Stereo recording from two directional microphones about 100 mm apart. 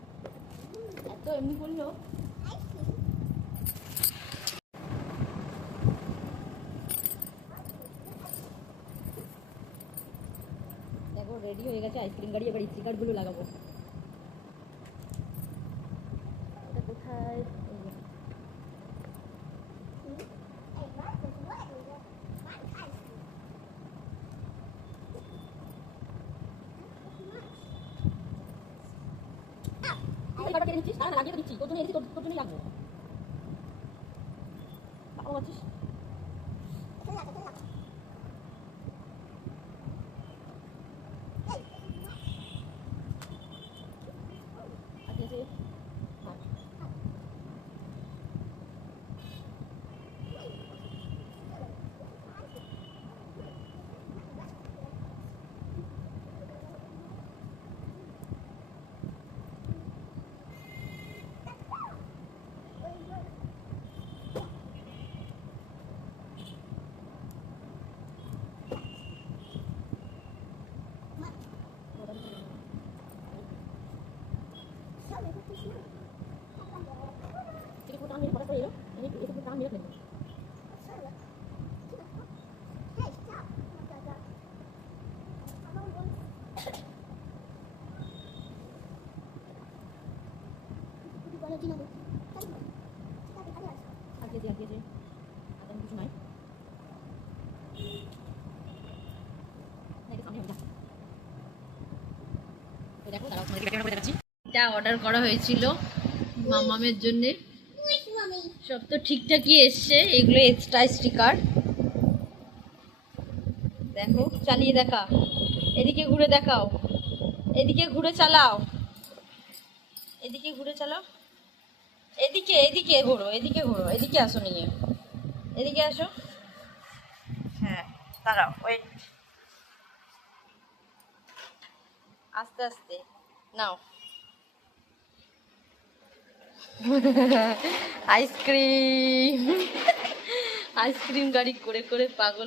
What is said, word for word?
এত এমনি করলো দেখো রেডি হয়ে গেছে আইসক্রিম গাড়ি। এবার স্টিকার গুলো লাগাবো। এটা কোথায়? লাগিয়ে দিচ্ছি তোর জন্য এসি তোর জন্যই লাগবো। বাবা বলছিস যা অর্ডার করা হয়েছিল মামামের জন্য সব তো ঠিকঠাকই এসছে। এগুলো এক্সট্রা স্টিকার। দেখো চালিয়ে দেখা, এদিকে ঘুরে দেখাও, এদিকে ঘুরে চালাও, এদিকে ঘুরে চালাও, এদিকে এদিকে ঘোরো, এদিকে ঘোরো, এদিকে আসো, নিয়ে এদিকে আসো। হ্যাঁ দাঁড়াও, ওয়েট, আস্তে আস্তে নাও। আইসক্রিম আইসক্রিম গাড়ি করে করে পাগল।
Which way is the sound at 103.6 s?
10° right (ahead or behind).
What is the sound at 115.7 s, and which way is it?
A woman's voice, 15° right (ahead or behind).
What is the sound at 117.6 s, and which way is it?
A woman's voice, 15° right (ahead or behind).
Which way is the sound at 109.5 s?
15° right (ahead or behind).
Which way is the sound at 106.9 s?
5° right (ahead or behind).